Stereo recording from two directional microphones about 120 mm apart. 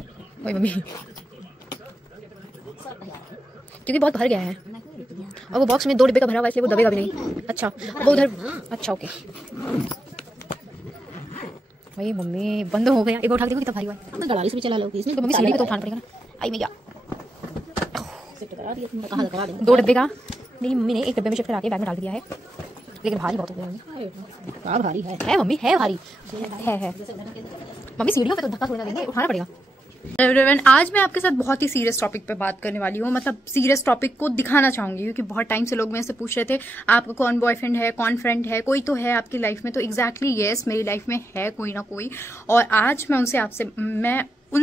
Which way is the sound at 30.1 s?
15° left (ahead or behind).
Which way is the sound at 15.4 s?
10° left (ahead or behind).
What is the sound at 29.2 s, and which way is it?
Speech, 25° left (ahead or behind).